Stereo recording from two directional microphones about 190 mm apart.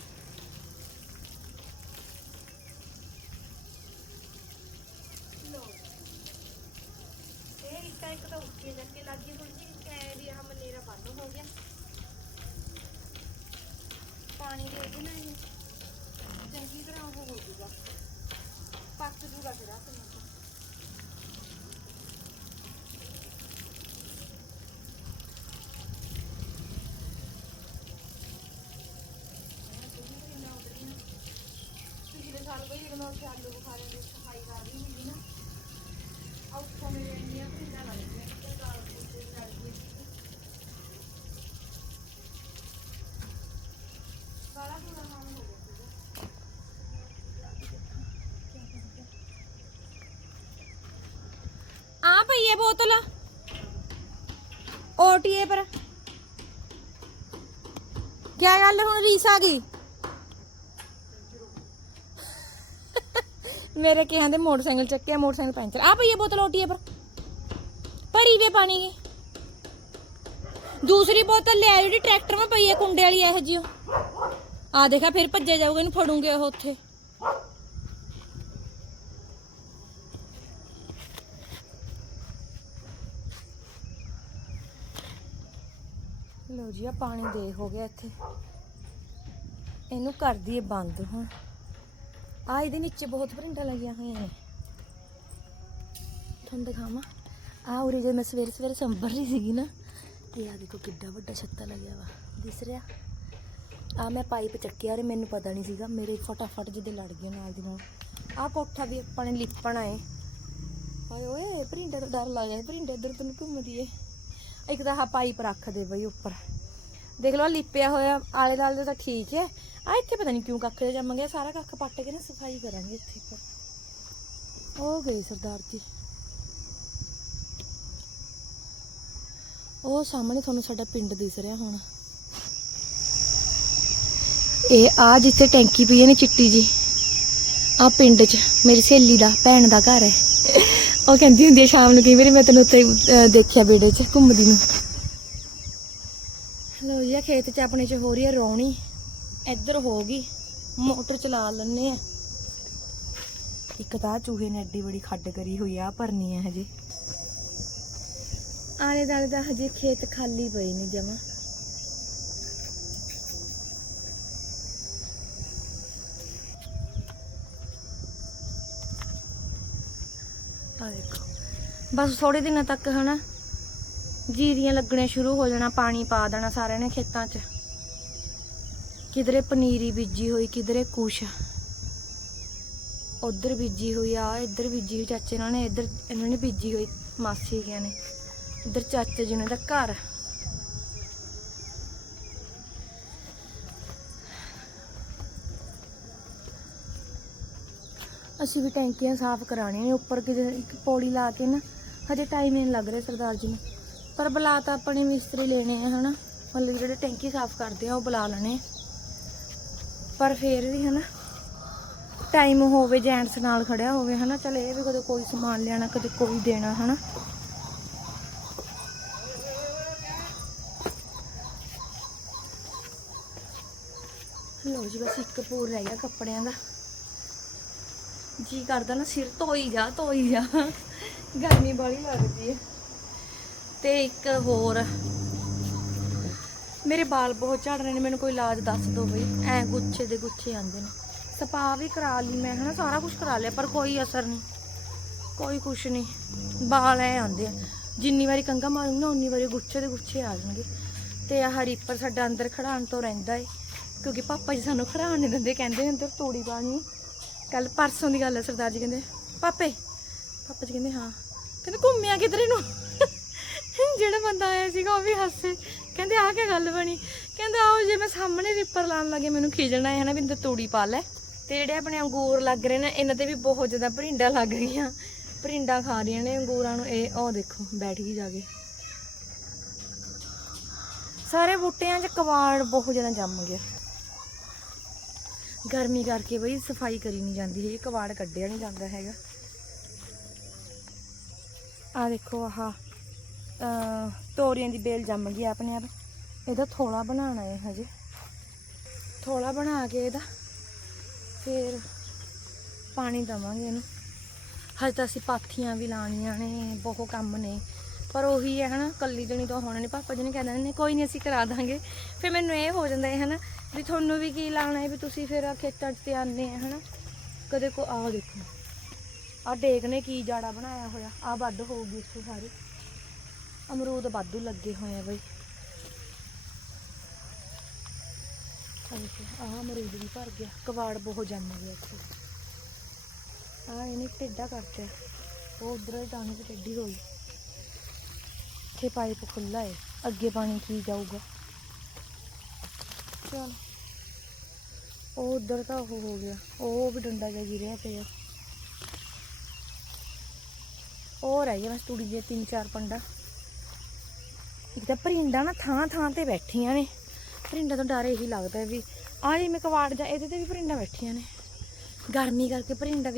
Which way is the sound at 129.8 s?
25° right (ahead or behind).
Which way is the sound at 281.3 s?
10° right (ahead or behind).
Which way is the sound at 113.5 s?
30° right (ahead or behind).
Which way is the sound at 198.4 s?
20° right (ahead or behind).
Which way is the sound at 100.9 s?
20° right (ahead or behind).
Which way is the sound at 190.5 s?
25° right (ahead or behind).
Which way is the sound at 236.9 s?
Centre (ahead or behind).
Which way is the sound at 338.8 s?
Centre (ahead or behind).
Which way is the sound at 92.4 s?
15° right (ahead or behind).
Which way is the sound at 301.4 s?
Centre (ahead or behind).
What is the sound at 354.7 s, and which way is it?
Speech, 15° right (ahead or behind).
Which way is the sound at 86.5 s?
15° right (ahead or behind).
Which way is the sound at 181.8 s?
60° right (ahead or behind).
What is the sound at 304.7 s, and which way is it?
Speech, centre (ahead or behind).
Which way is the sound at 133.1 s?
45° left (ahead or behind).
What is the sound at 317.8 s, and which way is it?
Speech, 5° left (ahead or behind).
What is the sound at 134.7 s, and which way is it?
A woman's voice, 15° right (ahead or behind).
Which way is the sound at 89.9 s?
15° right (ahead or behind).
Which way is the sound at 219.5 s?
50° right (ahead or behind).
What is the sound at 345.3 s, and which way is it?
Speech, 10° right (ahead or behind).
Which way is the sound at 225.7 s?
5° left (ahead or behind).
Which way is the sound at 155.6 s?
5° right (ahead or behind).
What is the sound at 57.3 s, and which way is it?
Cricket, 25° right (ahead or behind).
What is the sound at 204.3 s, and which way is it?
Speech, 20° right (ahead or behind).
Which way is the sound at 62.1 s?
20° right (ahead or behind).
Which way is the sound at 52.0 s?
20° right (ahead or behind).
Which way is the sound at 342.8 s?
Centre (ahead or behind).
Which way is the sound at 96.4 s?
20° right (ahead or behind).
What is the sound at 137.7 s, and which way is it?
Speech, 25° right (ahead or behind).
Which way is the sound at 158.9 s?
50° right (ahead or behind).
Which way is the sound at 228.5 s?
Centre (ahead or behind).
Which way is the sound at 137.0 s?
45° left (ahead or behind).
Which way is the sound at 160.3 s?
10° right (ahead or behind).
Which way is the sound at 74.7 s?
25° right (ahead or behind).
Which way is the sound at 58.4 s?
15° right (ahead or behind).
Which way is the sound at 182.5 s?
50° right (ahead or behind).